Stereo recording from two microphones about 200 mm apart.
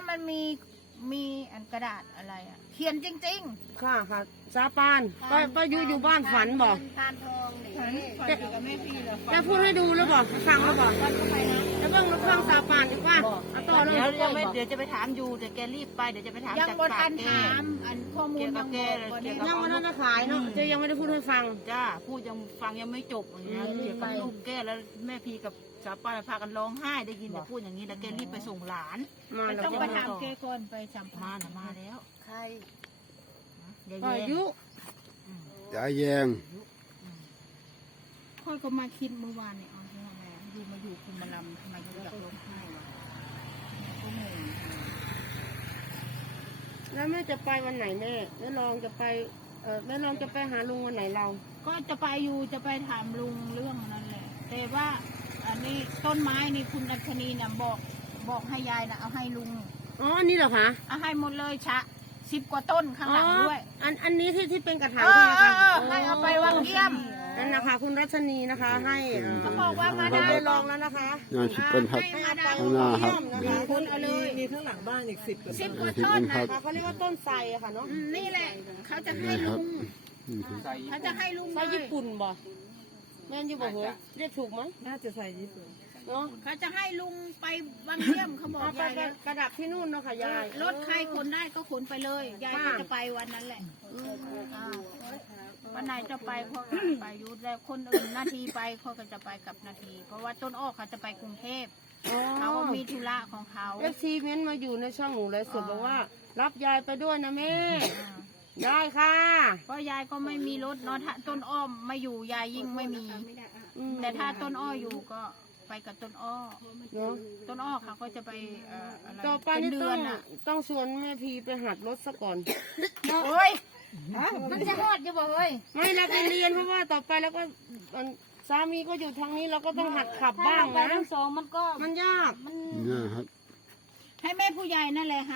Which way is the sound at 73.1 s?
40° right (ahead or behind).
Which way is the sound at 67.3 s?
60° right (ahead or behind).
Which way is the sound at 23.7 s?
20° left (ahead or behind).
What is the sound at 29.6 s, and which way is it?
Speech, 40° right (ahead or behind).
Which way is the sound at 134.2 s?
35° right (ahead or behind).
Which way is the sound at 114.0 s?
5° right (ahead or behind).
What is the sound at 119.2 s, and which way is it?
Speech, 50° right (ahead or behind).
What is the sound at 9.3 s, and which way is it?
Speech, 60° right (ahead or behind).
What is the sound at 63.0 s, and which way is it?
A woman's voice, 60° right (ahead or behind).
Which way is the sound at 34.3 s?
55° right (ahead or behind).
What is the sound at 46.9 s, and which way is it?
Speech, 45° right (ahead or behind).